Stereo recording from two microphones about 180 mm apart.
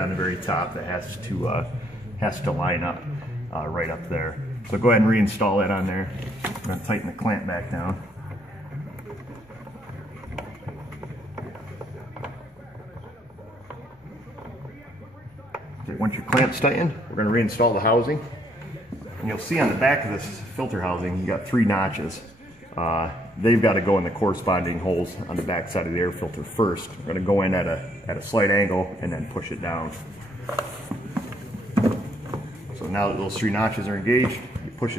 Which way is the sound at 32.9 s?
10° left (ahead or behind).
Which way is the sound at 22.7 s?
35° left (ahead or behind).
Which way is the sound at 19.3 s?
Centre (ahead or behind).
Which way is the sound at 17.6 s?
55° left (ahead or behind).